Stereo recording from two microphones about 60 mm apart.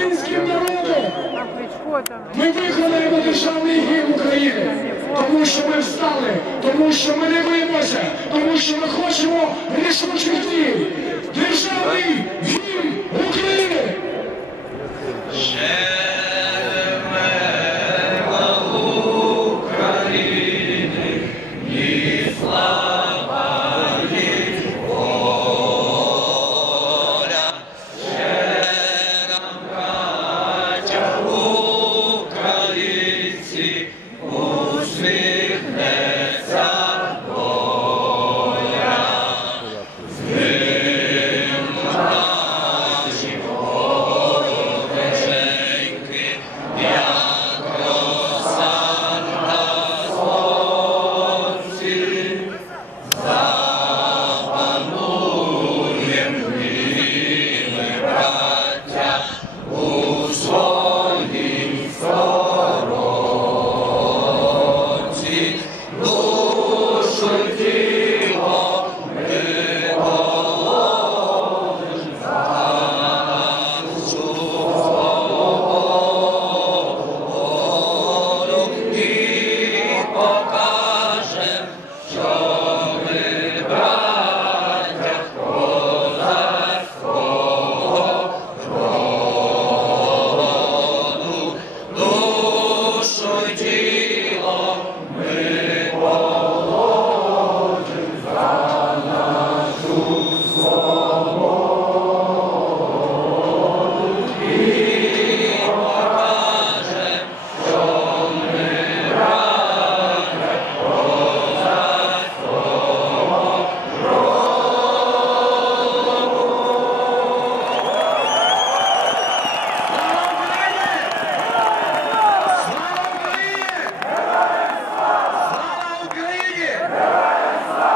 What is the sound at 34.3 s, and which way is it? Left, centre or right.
Choir, left.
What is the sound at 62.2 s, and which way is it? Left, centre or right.
Chant, left.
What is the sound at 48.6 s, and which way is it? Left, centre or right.
Mantra, left.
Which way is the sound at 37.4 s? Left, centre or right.
Left.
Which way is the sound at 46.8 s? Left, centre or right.
Left.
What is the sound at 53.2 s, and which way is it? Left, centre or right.
Chant, left.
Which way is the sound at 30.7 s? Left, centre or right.
Left.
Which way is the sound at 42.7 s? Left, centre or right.
Left.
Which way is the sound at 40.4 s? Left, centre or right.
Left.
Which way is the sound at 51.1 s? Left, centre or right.
Left.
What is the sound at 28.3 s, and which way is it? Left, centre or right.
Chant, left.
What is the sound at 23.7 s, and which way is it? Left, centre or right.
Chant, left.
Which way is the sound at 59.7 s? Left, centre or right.
Left.